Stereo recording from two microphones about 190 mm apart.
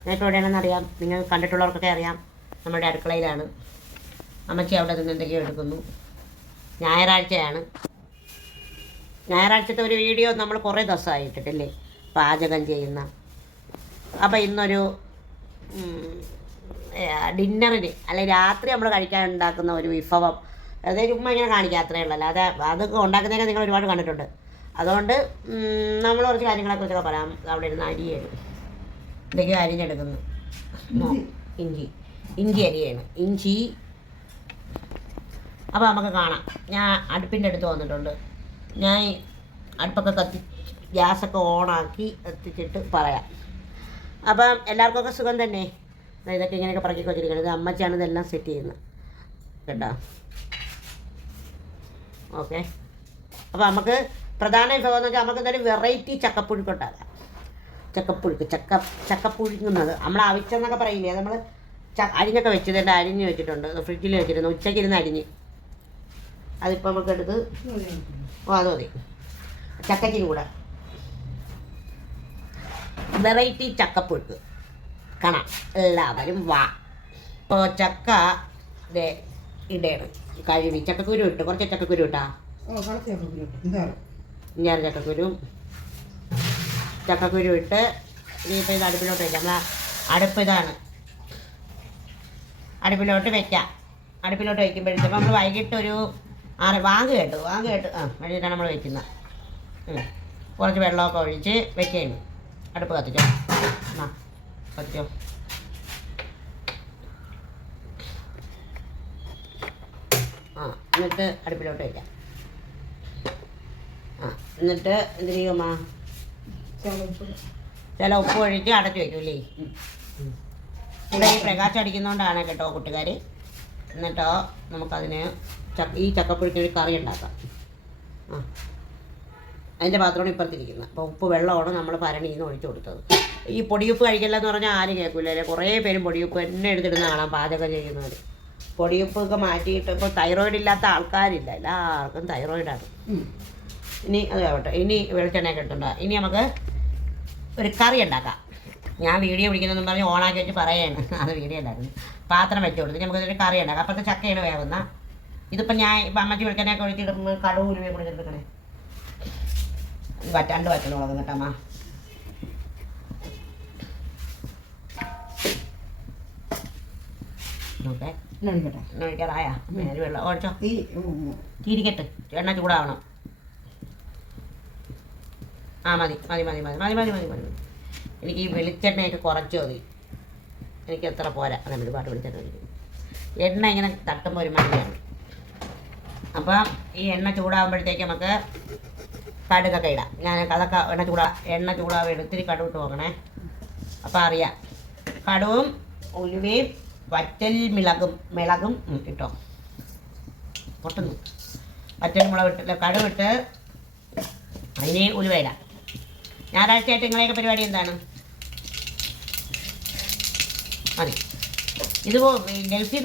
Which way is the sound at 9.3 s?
10° left (ahead or behind).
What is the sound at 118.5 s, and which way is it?
Speech, 5° left (ahead or behind).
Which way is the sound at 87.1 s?
15° left (ahead or behind).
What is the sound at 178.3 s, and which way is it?
A woman's voice, 5° left (ahead or behind).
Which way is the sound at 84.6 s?
15° left (ahead or behind).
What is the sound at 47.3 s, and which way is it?
A woman's voice, 15° right (ahead or behind).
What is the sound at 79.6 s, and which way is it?
A woman's voice, 10° left (ahead or behind).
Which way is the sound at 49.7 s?
15° right (ahead or behind).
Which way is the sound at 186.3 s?
10° left (ahead or behind).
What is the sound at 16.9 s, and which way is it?
A woman's voice, 5° left (ahead or behind).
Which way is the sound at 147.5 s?
Centre (ahead or behind).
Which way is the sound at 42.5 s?
15° right (ahead or behind).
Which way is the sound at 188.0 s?
Centre (ahead or behind).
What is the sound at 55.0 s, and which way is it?
A woman's voice, 10° right (ahead or behind).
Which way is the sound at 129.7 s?
15° left (ahead or behind).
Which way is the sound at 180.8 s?
Centre (ahead or behind).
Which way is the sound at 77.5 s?
Centre (ahead or behind).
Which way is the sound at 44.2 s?
20° right (ahead or behind).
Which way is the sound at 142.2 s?
5° right (ahead or behind).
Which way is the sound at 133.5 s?
5° left (ahead or behind).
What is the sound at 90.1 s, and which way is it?
Speech, 10° left (ahead or behind).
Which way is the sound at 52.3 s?
5° left (ahead or behind).